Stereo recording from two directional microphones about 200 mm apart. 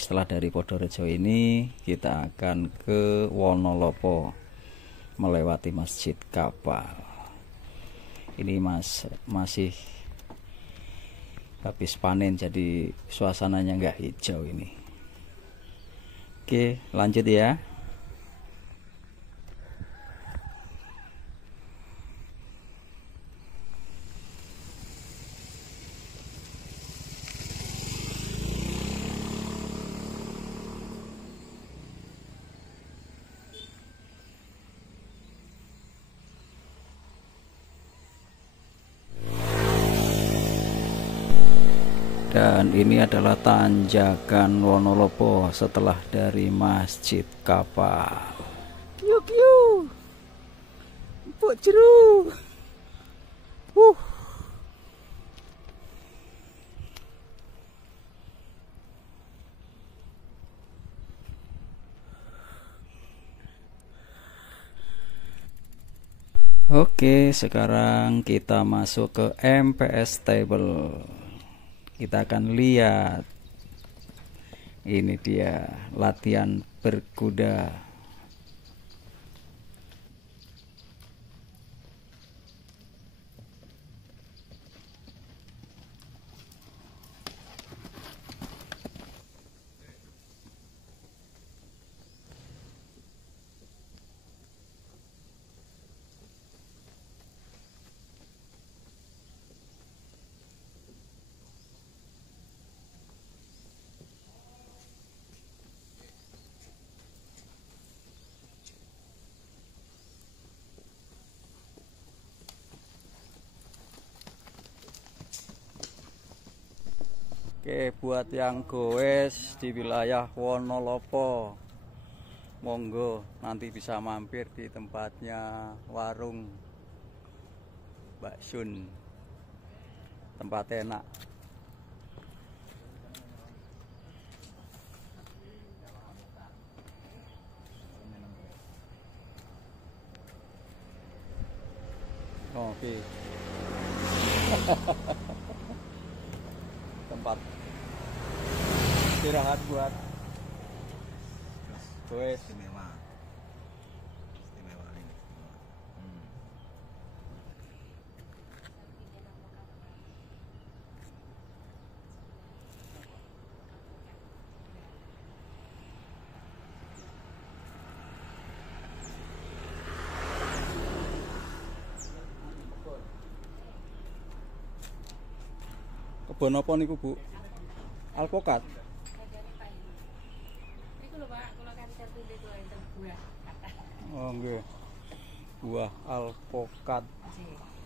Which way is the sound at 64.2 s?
25° right (ahead or behind).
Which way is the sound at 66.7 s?
55° left (ahead or behind).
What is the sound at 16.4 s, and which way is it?
Speech, 40° left (ahead or behind).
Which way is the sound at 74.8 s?
50° left (ahead or behind).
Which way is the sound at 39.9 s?
30° right (ahead or behind).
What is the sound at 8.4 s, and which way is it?
Speech, 40° left (ahead or behind).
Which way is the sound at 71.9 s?
50° left (ahead or behind).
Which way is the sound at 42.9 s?
55° left (ahead or behind).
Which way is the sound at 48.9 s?
20° right (ahead or behind).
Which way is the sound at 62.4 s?
25° right (ahead or behind).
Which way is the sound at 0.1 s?
45° left (ahead or behind).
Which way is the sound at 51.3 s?
20° right (ahead or behind).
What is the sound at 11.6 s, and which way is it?
Speech, 35° left (ahead or behind).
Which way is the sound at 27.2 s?
45° right (ahead or behind).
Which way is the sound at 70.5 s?
50° left (ahead or behind).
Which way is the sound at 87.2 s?
20° right (ahead or behind).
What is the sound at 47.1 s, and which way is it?
Speech, 45° left (ahead or behind).